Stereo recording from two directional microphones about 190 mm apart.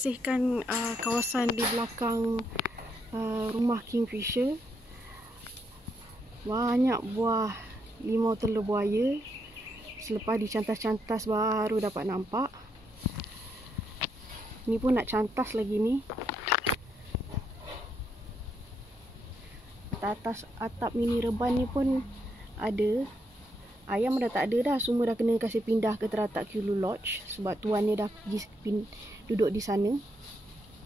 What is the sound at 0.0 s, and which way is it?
Speech, 5° right (ahead or behind).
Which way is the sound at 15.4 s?
15° right (ahead or behind).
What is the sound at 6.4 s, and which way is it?
Speech, 15° right (ahead or behind).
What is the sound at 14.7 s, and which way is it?
Speech, 10° right (ahead or behind).